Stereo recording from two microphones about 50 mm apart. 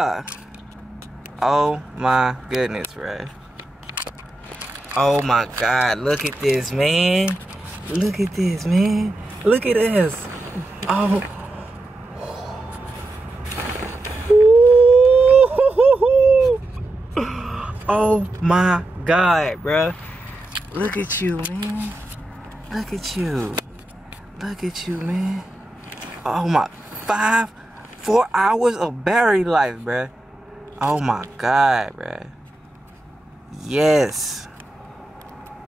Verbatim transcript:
Oh my goodness, bro. Oh my God, look at this, man. Look at this, man. Look at this. Oh. Oh my God, bro. Look at you, man. Look at you. Look at you, man. Oh my, five, four hours of battery life, bro. Oh my God, bro. Yes.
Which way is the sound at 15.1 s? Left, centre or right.
Right.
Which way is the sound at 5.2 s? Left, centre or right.
Centre.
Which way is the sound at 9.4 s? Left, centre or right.
Right.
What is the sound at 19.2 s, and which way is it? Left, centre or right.
Speech, centre.